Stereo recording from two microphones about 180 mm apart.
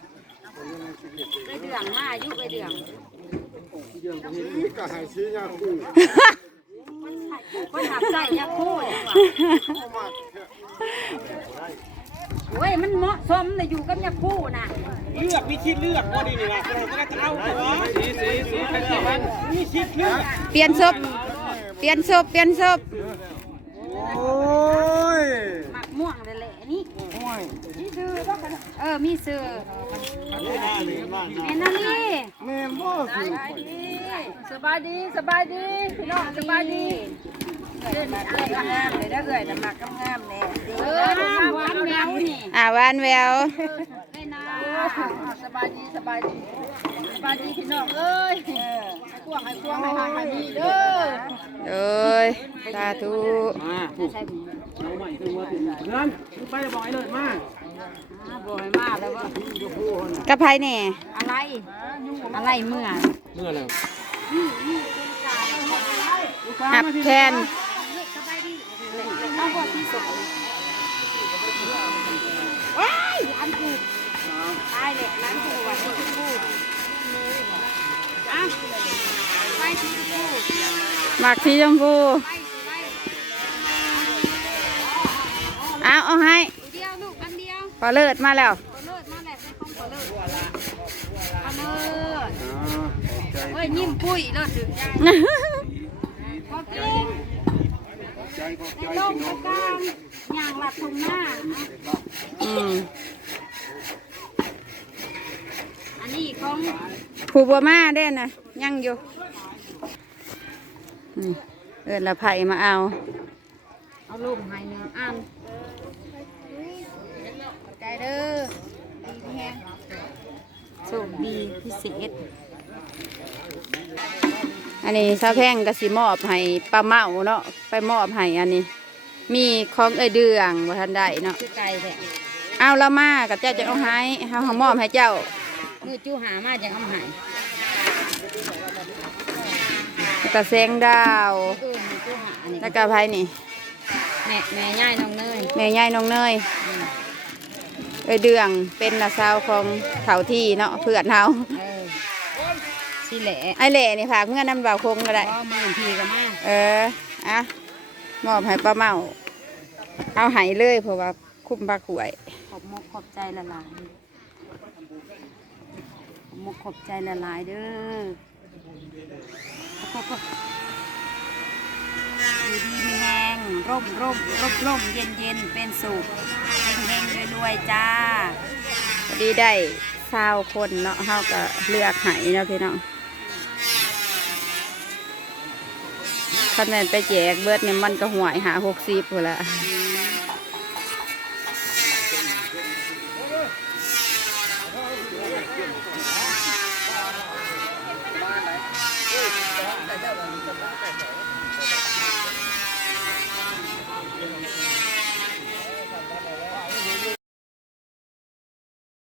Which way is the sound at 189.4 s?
45° right (ahead or behind).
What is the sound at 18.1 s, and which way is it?
Speech, 10° left (ahead or behind).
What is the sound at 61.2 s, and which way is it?
Speech, 10° left (ahead or behind).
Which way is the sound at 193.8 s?
35° right (ahead or behind).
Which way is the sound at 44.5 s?
5° right (ahead or behind).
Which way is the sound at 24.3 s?
15° right (ahead or behind).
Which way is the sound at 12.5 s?
5° right (ahead or behind).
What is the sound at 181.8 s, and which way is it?
Speech, 10° left (ahead or behind).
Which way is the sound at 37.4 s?
10° right (ahead or behind).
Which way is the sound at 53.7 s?
10° left (ahead or behind).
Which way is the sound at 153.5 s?
5° left (ahead or behind).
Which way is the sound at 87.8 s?
10° right (ahead or behind).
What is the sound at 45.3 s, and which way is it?
Speech, 20° right (ahead or behind).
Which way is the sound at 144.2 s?
55° right (ahead or behind).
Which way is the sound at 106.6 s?
55° right (ahead or behind).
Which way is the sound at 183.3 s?
40° right (ahead or behind).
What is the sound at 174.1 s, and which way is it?
Speech, 45° right (ahead or behind).